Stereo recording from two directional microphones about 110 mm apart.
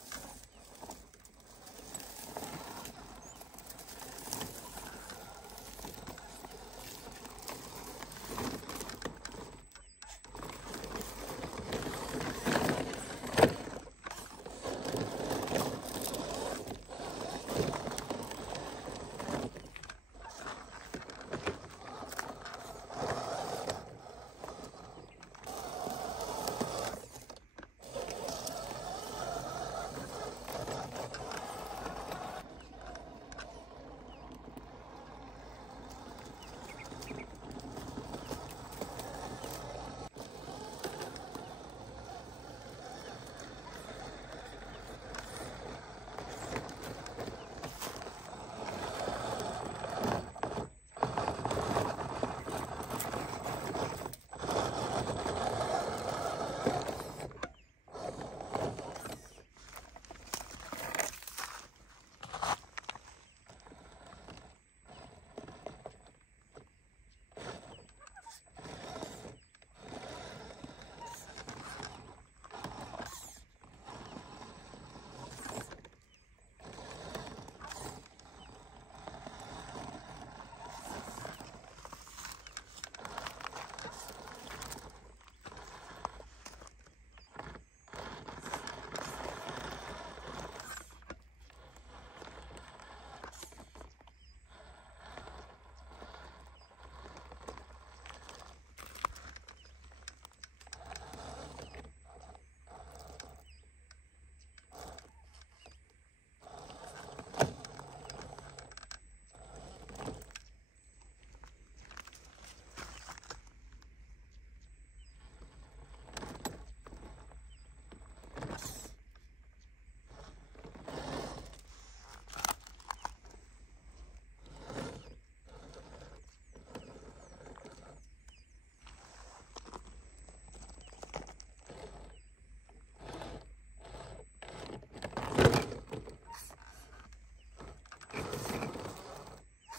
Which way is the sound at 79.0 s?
25° right (ahead or behind).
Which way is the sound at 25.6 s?
45° right (ahead or behind).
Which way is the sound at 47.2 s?
10° right (ahead or behind).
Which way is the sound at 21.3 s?
10° right (ahead or behind).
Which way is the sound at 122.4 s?
45° left (ahead or behind).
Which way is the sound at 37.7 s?
30° right (ahead or behind).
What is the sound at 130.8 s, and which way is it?
Clip-clop, 25° left (ahead or behind).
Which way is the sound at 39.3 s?
5° right (ahead or behind).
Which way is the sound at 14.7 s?
35° right (ahead or behind).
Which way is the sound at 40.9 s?
45° right (ahead or behind).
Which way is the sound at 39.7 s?
5° right (ahead or behind).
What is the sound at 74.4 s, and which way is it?
Mechanisms, 25° right (ahead or behind).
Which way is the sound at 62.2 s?
45° left (ahead or behind).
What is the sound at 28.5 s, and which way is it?
Mechanisms, 45° right (ahead or behind).